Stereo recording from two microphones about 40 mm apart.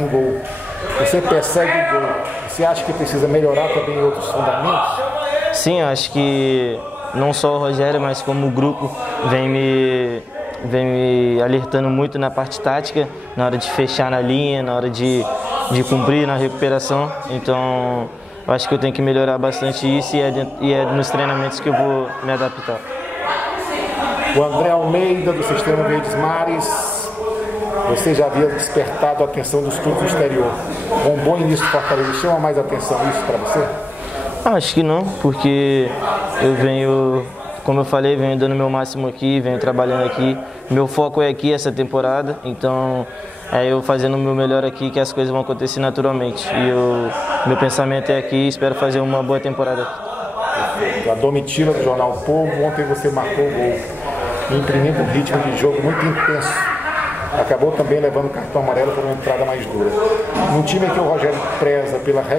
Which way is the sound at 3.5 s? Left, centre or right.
Right.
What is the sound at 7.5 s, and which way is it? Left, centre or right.
A man's voice, left.